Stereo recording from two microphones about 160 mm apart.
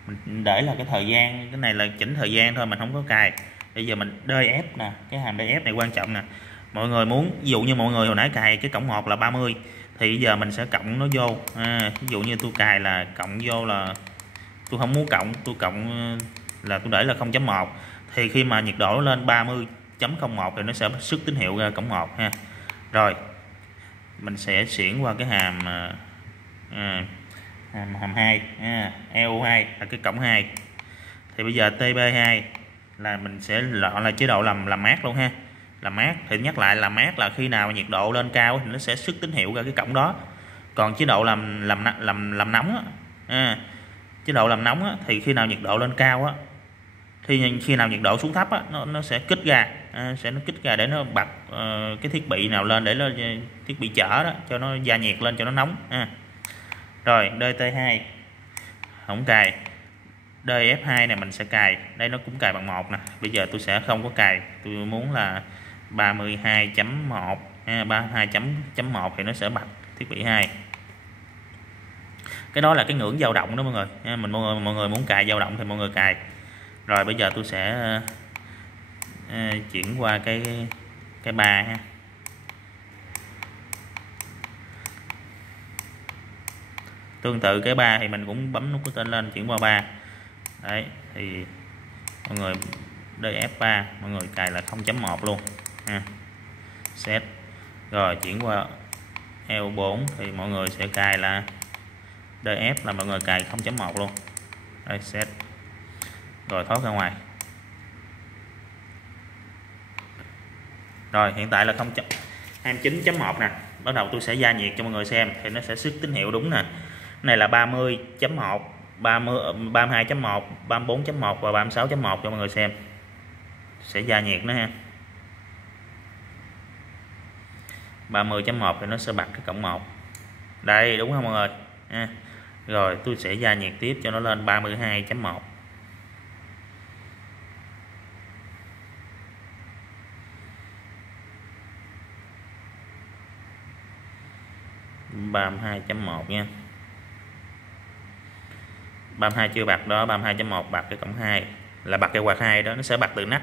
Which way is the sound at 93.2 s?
Centre (ahead or behind).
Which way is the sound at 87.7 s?
5° left (ahead or behind).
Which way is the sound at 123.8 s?
10° left (ahead or behind).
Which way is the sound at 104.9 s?
Centre (ahead or behind).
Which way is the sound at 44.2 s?
5° left (ahead or behind).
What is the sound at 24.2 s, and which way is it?
A man's voice, 5° left (ahead or behind).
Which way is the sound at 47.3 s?
5° left (ahead or behind).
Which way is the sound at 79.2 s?
5° left (ahead or behind).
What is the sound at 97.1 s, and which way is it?
A man's voice, centre (ahead or behind).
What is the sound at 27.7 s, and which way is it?
A man's voice, 20° left (ahead or behind).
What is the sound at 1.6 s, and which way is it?
A man's voice, 10° left (ahead or behind).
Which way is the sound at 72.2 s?
5° left (ahead or behind).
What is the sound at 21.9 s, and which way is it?
A man's voice, 5° left (ahead or behind).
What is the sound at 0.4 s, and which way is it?
A man's voice, 25° left (ahead or behind).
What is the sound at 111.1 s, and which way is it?
A man's voice, 5° left (ahead or behind).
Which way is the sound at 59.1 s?
5° left (ahead or behind).